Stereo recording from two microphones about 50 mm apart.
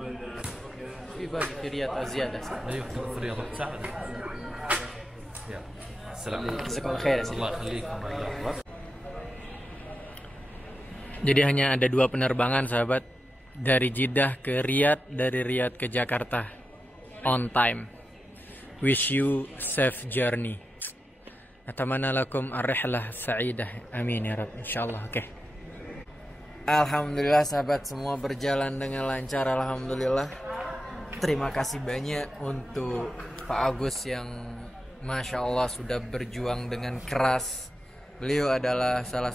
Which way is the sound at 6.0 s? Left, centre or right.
Centre.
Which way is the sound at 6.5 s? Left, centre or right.
Centre.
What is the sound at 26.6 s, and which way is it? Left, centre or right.
A man's voice, centre.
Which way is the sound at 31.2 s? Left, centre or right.
Centre.